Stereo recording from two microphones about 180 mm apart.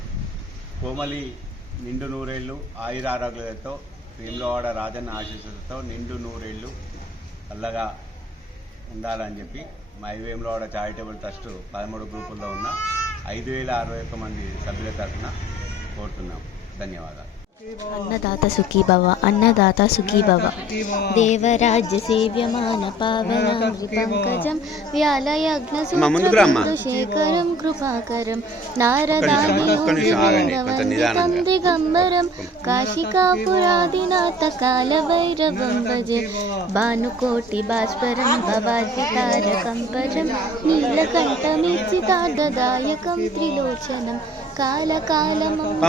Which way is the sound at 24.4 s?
5° left (ahead or behind).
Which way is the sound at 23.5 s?
70° left (ahead or behind).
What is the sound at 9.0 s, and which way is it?
Speech, 5° right (ahead or behind).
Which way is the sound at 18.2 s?
65° left (ahead or behind).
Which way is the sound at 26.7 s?
15° right (ahead or behind).